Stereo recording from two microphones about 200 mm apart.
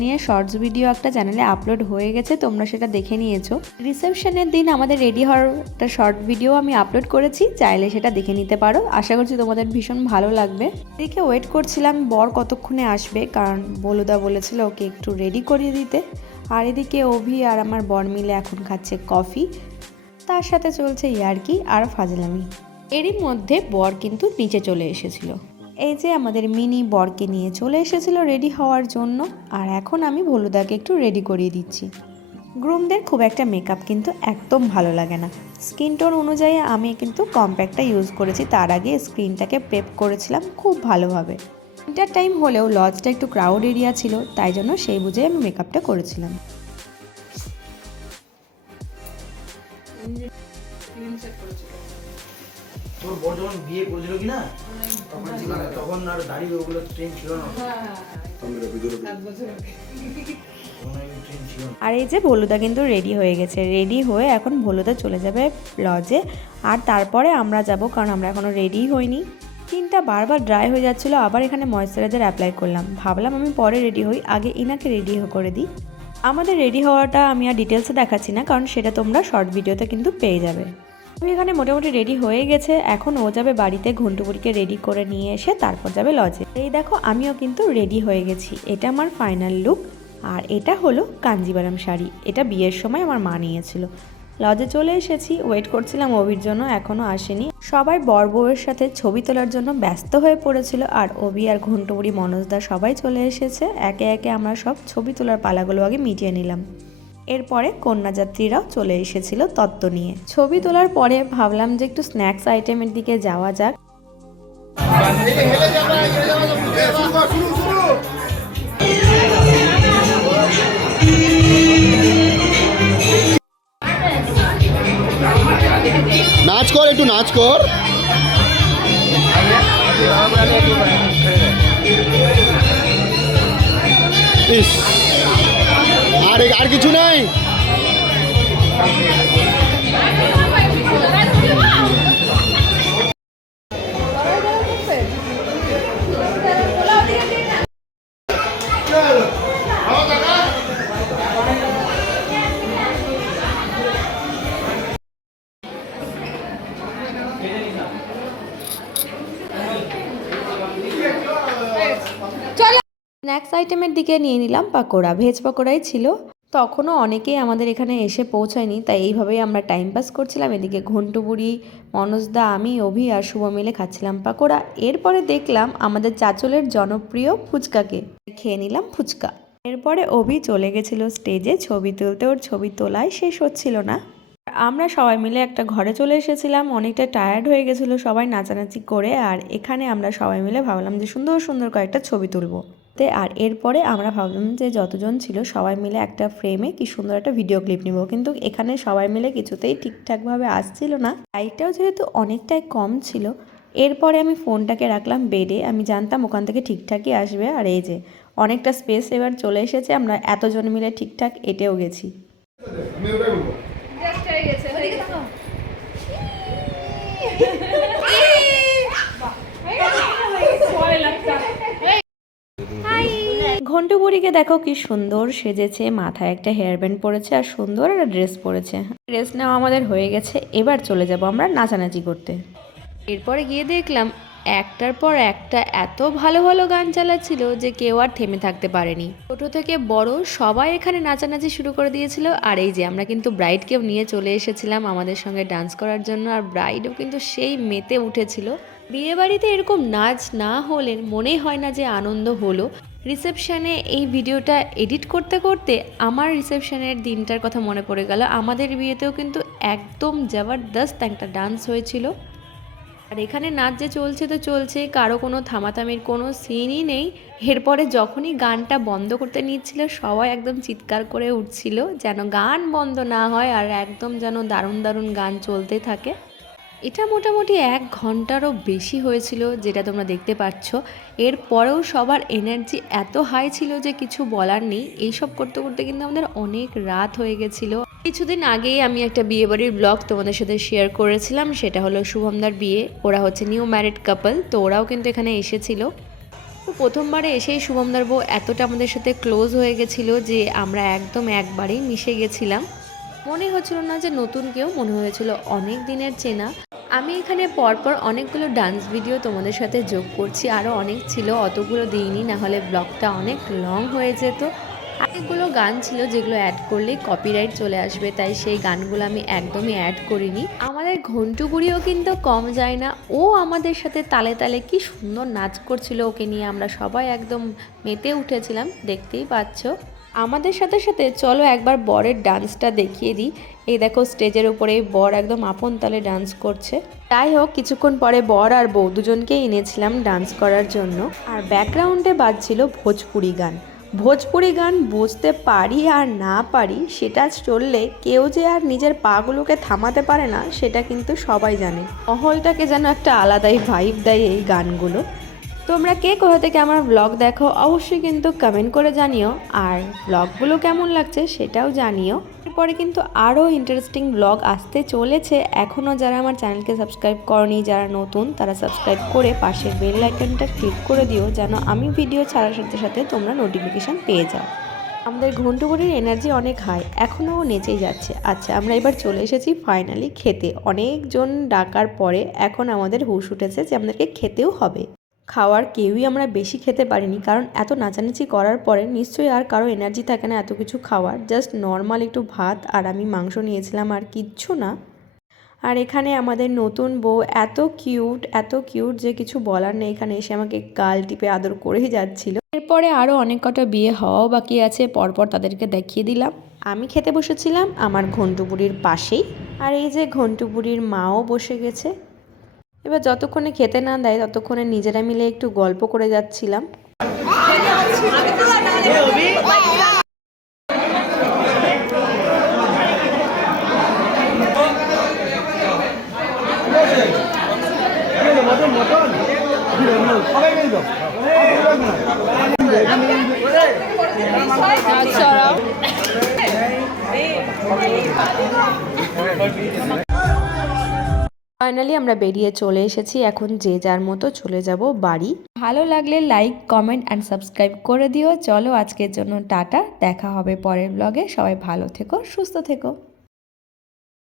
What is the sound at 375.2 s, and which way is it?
A woman's voice, 35° left (ahead or behind).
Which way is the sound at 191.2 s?
30° left (ahead or behind).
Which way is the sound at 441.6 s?
30° left (ahead or behind).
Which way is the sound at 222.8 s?
5° right (ahead or behind).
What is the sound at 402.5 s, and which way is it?
Speech, 45° left (ahead or behind).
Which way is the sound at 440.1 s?
Centre (ahead or behind).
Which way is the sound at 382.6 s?
25° left (ahead or behind).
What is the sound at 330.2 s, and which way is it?
A woman's voice, 35° left (ahead or behind).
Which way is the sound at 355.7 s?
40° left (ahead or behind).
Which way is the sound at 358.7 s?
35° left (ahead or behind).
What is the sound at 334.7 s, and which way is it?
A woman's voice, 35° left (ahead or behind).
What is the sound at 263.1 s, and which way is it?
A woman's voice, 35° left (ahead or behind).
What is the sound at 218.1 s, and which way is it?
Baby cry, 45° right (ahead or behind).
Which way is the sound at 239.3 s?
35° left (ahead or behind).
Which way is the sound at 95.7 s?
25° left (ahead or behind).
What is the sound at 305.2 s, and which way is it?
A woman's voice, 35° left (ahead or behind).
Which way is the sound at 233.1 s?
40° left (ahead or behind).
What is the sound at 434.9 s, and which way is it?
Chatter, 30° left (ahead or behind).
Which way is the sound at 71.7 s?
35° left (ahead or behind).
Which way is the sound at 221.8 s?
35° right (ahead or behind).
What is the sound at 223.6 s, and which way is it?
Speech, 25° left (ahead or behind).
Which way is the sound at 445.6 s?
45° left (ahead or behind).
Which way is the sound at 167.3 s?
30° left (ahead or behind).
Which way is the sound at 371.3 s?
35° left (ahead or behind).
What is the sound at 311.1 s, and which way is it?
A woman's voice, 30° left (ahead or behind).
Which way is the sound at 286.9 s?
35° left (ahead or behind).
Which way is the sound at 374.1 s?
40° left (ahead or behind).